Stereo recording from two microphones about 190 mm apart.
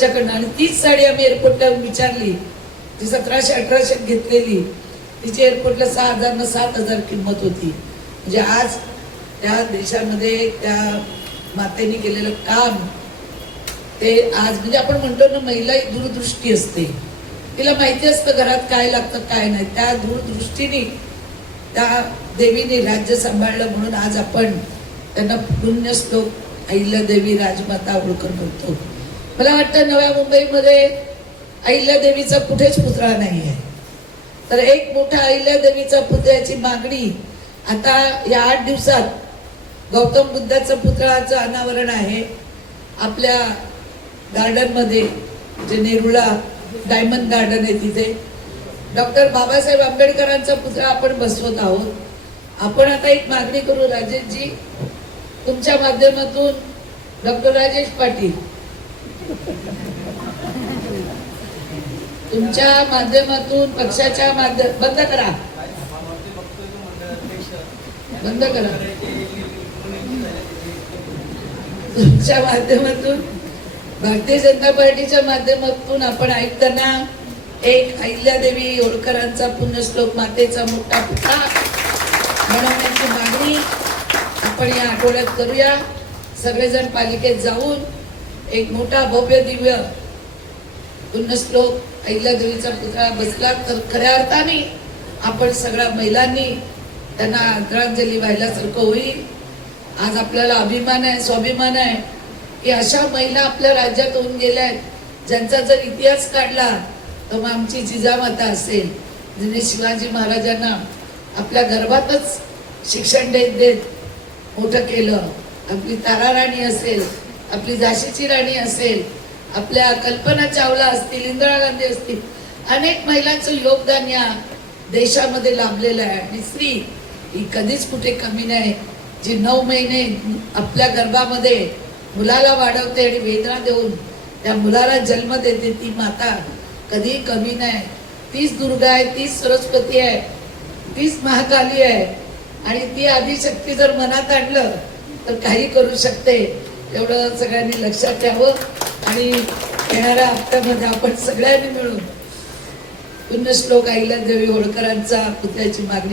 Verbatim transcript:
आणि तीच साडी आम्ही एअरपोर्टला विचारली, ती सतराशे अठराशे घेतलेली, तिची एअरपोर्टला सहा हजार न सात हजार किंमत होती. म्हणजे आज त्या देशामध्ये त्या मातेने केलेलं काम ते आज म्हणजे आपण म्हणतो ना, महिला ही दूरदृष्टी असते, तिला माहिती असतं घरात काय लागतं काय नाही. त्या दूरदृष्टीने त्या देवीने राज्य सांभाळलं म्हणून आज आपण त्यांना पुण्य श्लोक अहिल्यादेवी राजमाता होळकर म्हणतो. मला वाटतं नव्या मुंबईमध्ये अहिल्यादेवीचा कुठेच पुतळा नाही आहे, तर एक मोठा अहिल्यादेवीचा पुतळ्याची मागणी आता या आठ दिवसात गौतम बुद्धाचं पुतळ्याचं अनावरण आहे आपल्या गार्डन मध्ये, जे नेरुळा डायमंड गार्डन आहे तिथे. डॉक्टर बाबासाहेब आंबेडकरांचा पुतळा आपण बसवत आहोत. आपण आता एक मागणी करू राजेशजी, तुमच्या माध्यमातून डॉक्टर राजेश पाटील, तुमच्या माध्यमातून पक्षाच्या माध्यम बंद करा बंद करा तुमच्या माध्यमातून भारतीय जनता पार्टीच्या माध्यमातून आपण ऐकताना एक अहिल्यादेवी होळकरांचा पुण्यश्लोक मातेचा मोठा पुतळा बनवण्याची मागणी आपण या आठवड्यात करूया. सगळेजण पालिकेत जाऊन एक मोठा भव्य दिव्य पुण्यश्लोक अहिल्यादेवीचा पुतळा बसला तर खऱ्या अर्थाने आपण सगळ्या महिलांनी त्यांना आदरांजली वाहिल्यासारखं होईल. आज आपल्याला अभिमान आहे, स्वाभिमान आहे की अशा महिला आपल्या राज्यात होऊन गेल्या आहेत, ज्यांचा जर इतिहास काढला तर मग आमची जिजामाता असेल, जिने शिवाजी महाराजांना आपल्या गर्भातच शिक्षण देत देत मोठं केलं. आपली तारा राणी असेल, आपली झाशीची राणी असेल, आपल्या कल्पना चावला असतील, इंदिरा गांधी असतील, अनेक महिलांचं योगदान या देशामध्ये लाभलेलं आहे. आणि स्त्री ही कधीच कुठे कमी नाही, जी नऊ महिने आपल्या गर्भामध्ये मुलाला वाढवते आणि वेदना देऊन त्या मुलाला जन्म देते, ती माता कधी कमी नाही. तीच दुर्गा आहे, तीच सरस्वती आहे, तीच महाकाली आहे आणि ती आदिशक्ती जर मनात आणलं तर काही करू शकते. एवढं सगळ्यांनी लक्षात ठेवावं. आणि येणाऱ्या हप्त्यामध्ये आपण सगळ्यांनी मिळून पुण्यश्लोक अहिल्यादेवी होळकरांचा पुतळ्याची मागणी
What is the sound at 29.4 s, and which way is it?
Speech, 50° right (ahead or behind).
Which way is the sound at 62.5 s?
50° right (ahead or behind).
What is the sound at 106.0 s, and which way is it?
A man's voice, 50° right (ahead or behind).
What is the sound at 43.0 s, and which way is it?
Speech, 50° right (ahead or behind).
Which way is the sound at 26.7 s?
50° right (ahead or behind).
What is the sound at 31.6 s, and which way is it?
Speech, 50° right (ahead or behind).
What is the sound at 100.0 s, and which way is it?
A man's voice, 50° right (ahead or behind).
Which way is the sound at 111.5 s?
50° right (ahead or behind).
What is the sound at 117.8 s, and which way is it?
Speech, 50° right (ahead or behind).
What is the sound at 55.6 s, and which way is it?
Speech, 50° right (ahead or behind).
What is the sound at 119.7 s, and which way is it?
Speech, 50° right (ahead or behind).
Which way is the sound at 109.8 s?
50° right (ahead or behind).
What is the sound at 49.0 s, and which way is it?
Speech, 50° right (ahead or behind).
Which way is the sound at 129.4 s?
50° right (ahead or behind).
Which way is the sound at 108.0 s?
50° right (ahead or behind).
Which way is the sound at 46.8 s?
50° right (ahead or behind).